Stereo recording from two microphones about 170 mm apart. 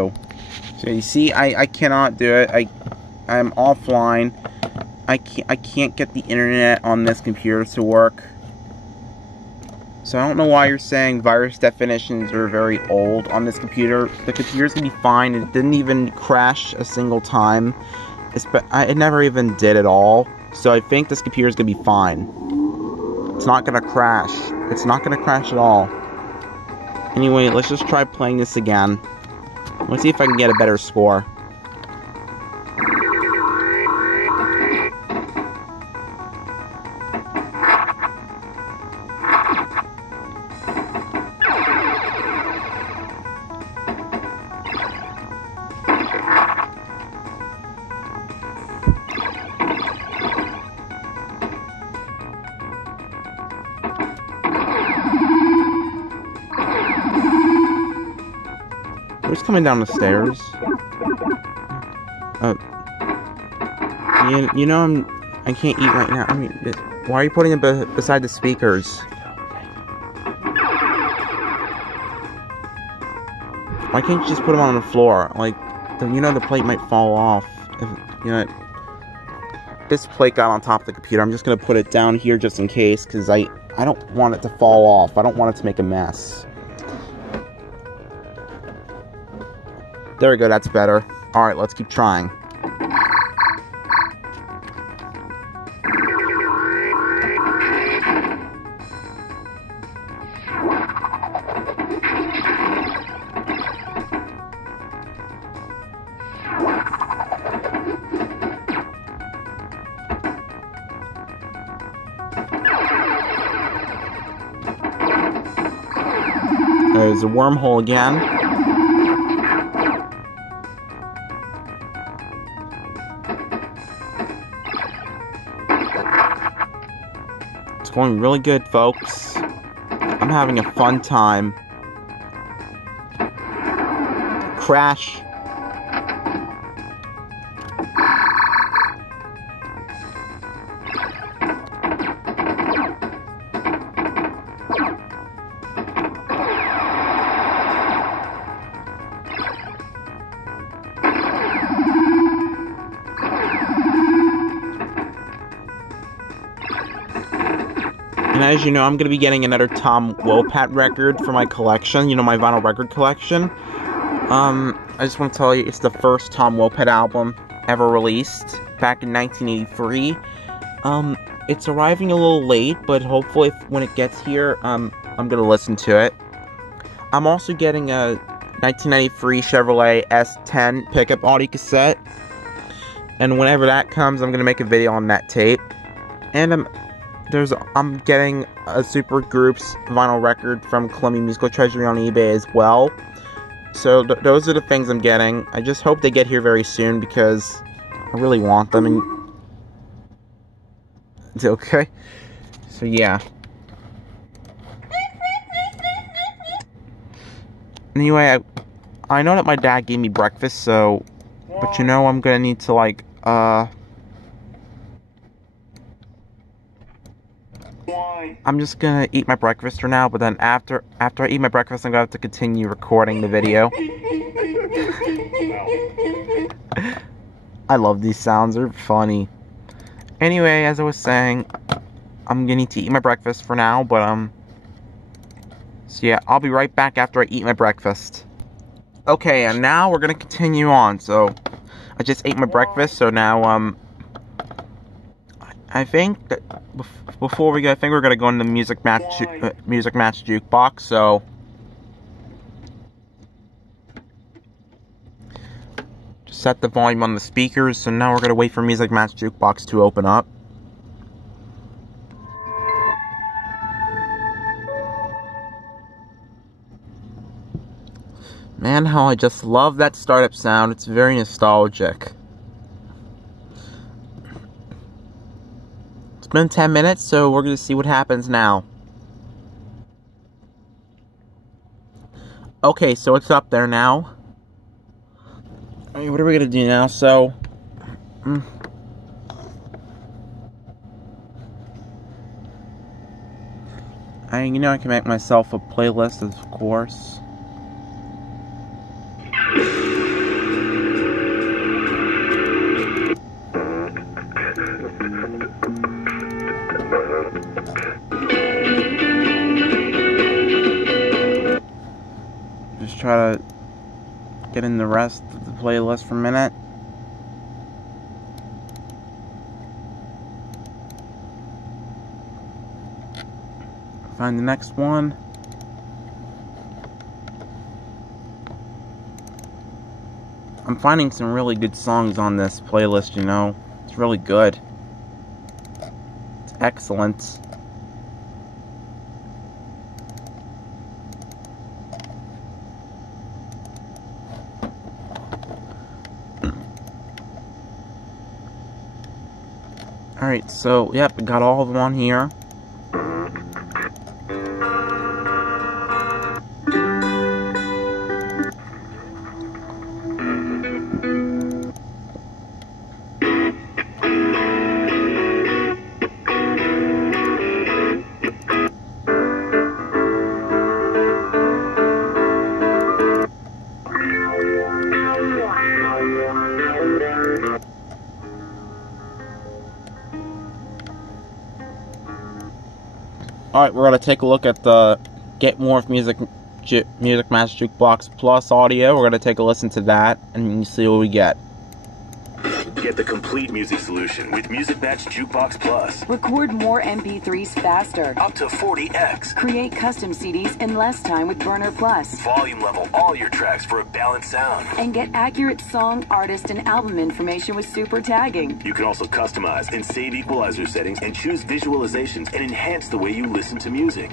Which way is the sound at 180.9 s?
45° right (ahead or behind).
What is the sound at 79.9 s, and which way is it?
Speech, 15° right (ahead or behind).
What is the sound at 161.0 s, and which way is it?
Speech, 40° right (ahead or behind).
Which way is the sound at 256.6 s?
5° left (ahead or behind).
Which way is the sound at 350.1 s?
15° right (ahead or behind).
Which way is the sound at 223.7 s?
70° left (ahead or behind).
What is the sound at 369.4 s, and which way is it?
Music, 40° left (ahead or behind).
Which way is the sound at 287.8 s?
20° right (ahead or behind).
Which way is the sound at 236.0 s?
5° left (ahead or behind).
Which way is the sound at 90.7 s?
20° right (ahead or behind).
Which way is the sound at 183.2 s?
40° right (ahead or behind).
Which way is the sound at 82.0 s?
50° right (ahead or behind).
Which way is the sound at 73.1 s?
30° left (ahead or behind).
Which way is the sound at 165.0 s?
10° right (ahead or behind).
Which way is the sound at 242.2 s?
Centre (ahead or behind).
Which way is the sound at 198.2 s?
35° right (ahead or behind).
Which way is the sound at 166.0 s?
30° right (ahead or behind).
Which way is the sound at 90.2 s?
30° right (ahead or behind).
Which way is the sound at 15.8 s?
25° right (ahead or behind).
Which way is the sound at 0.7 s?
10° left (ahead or behind).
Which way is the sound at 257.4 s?
5° right (ahead or behind).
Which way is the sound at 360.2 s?
40° left (ahead or behind).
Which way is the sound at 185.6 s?
45° left (ahead or behind).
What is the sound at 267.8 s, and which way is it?
Speech, 25° right (ahead or behind).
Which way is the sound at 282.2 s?
30° right (ahead or behind).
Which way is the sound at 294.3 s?
15° right (ahead or behind).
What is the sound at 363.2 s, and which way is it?
Music, 50° left (ahead or behind).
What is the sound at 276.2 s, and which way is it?
Speech, 25° right (ahead or behind).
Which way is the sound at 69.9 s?
30° left (ahead or behind).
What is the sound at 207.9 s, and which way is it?
Speech, 15° left (ahead or behind).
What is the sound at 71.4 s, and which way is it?
Car alarm, 40° left (ahead or behind).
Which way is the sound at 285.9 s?
45° right (ahead or behind).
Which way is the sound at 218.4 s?
20° left (ahead or behind).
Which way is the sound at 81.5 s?
35° right (ahead or behind).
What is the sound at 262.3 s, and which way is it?
Music, 45° left (ahead or behind).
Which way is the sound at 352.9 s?
35° left (ahead or behind).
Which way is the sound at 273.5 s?
25° right (ahead or behind).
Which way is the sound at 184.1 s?
20° right (ahead or behind).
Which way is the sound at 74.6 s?
25° right (ahead or behind).